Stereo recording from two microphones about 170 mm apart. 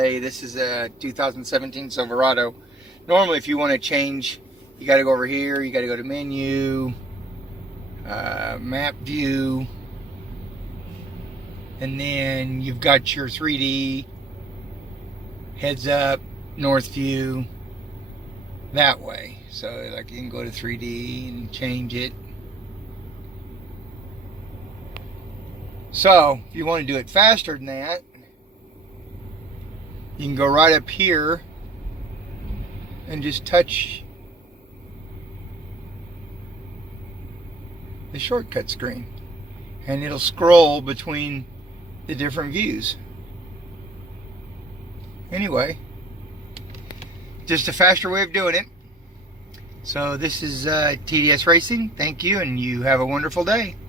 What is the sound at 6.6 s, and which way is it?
Speech, 20° right (ahead or behind).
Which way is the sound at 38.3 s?
10° right (ahead or behind).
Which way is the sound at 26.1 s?
15° right (ahead or behind).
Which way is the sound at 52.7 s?
Centre (ahead or behind).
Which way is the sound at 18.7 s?
10° right (ahead or behind).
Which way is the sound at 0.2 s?
Centre (ahead or behind).